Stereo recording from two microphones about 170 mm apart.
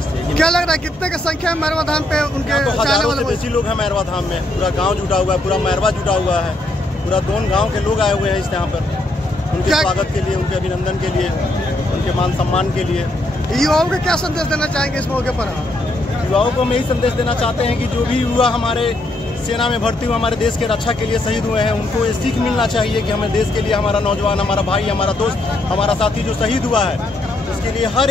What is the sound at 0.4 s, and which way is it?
Speech, 5° left (ahead or behind).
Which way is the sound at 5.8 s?
30° left (ahead or behind).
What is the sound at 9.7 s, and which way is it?
Speech, centre (ahead or behind).